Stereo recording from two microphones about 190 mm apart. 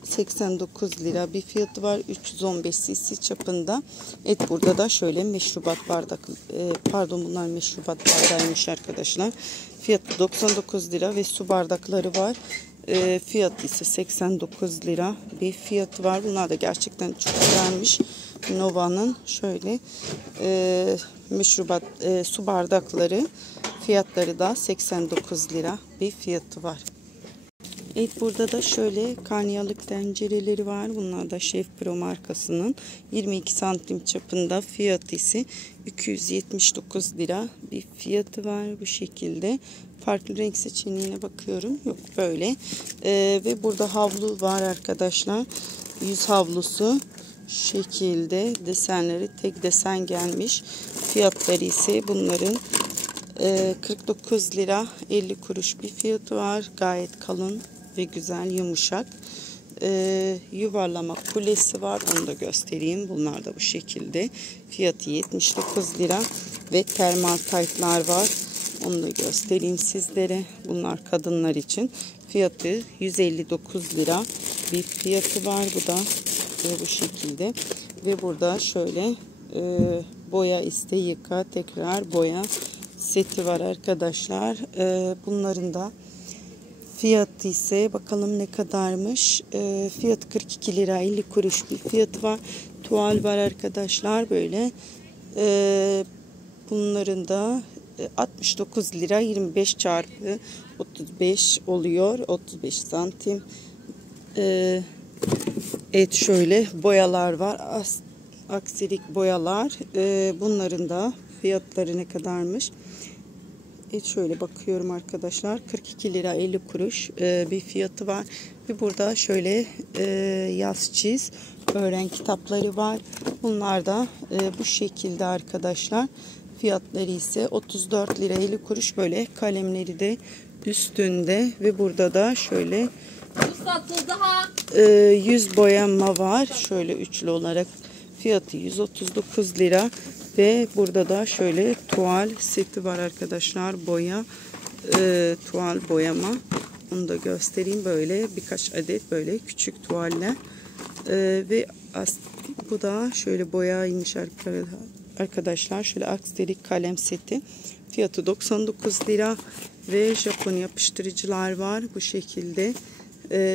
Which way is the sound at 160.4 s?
10° left (ahead or behind).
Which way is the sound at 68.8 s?
20° left (ahead or behind).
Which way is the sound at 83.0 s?
35° left (ahead or behind).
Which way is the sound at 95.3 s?
5° right (ahead or behind).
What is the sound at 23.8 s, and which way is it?
Speech, 15° left (ahead or behind).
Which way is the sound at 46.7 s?
20° left (ahead or behind).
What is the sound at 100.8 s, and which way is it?
Speech, 20° left (ahead or behind).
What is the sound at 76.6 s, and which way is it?
Speech, 25° left (ahead or behind).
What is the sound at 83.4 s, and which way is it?
Speech, 30° left (ahead or behind).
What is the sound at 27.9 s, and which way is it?
Speech, centre (ahead or behind).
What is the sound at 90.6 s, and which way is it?
Speech, 5° left (ahead or behind).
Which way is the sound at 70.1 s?
10° left (ahead or behind).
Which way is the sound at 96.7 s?
5° right (ahead or behind).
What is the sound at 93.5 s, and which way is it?
Speech, 15° left (ahead or behind).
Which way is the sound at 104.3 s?
25° left (ahead or behind).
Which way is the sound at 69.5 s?
10° left (ahead or behind).